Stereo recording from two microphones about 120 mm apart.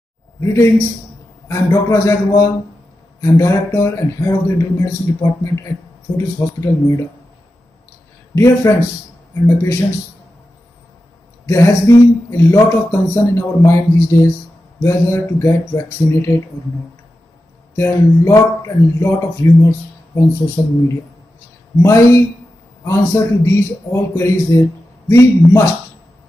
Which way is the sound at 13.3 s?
25° left (ahead or behind).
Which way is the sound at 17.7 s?
25° left (ahead or behind).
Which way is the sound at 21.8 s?
25° left (ahead or behind).